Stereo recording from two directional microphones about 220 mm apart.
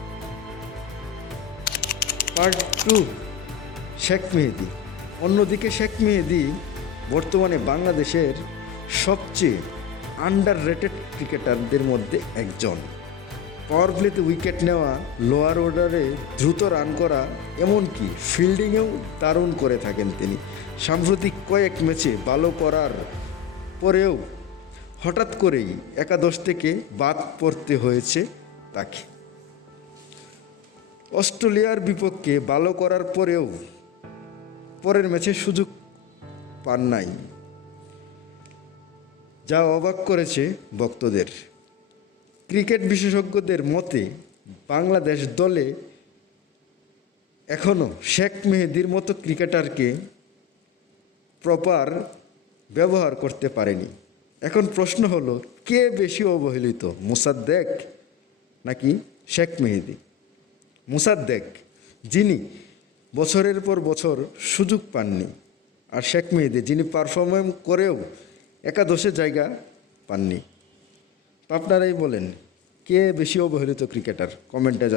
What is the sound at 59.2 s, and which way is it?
A man's voice, 50° left (ahead or behind).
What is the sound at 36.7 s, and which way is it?
A man's voice, 50° left (ahead or behind).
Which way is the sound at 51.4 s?
50° left (ahead or behind).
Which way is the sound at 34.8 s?
50° left (ahead or behind).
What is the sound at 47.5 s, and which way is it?
A man's voice, 50° left (ahead or behind).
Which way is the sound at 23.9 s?
50° left (ahead or behind).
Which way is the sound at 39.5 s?
50° left (ahead or behind).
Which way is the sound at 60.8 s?
50° left (ahead or behind).